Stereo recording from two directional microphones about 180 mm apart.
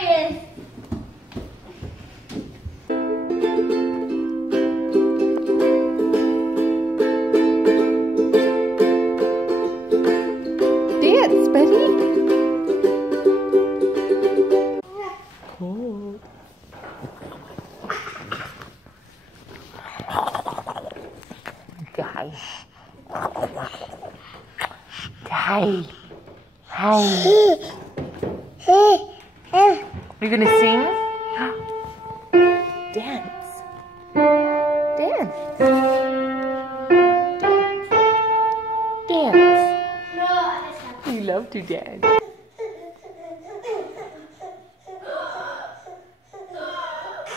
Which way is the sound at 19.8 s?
10° left (ahead or behind).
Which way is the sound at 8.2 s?
10° right (ahead or behind).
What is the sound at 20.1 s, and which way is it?
Clip-clop, centre (ahead or behind).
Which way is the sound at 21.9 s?
15° right (ahead or behind).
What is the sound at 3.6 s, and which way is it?
Music, 5° right (ahead or behind).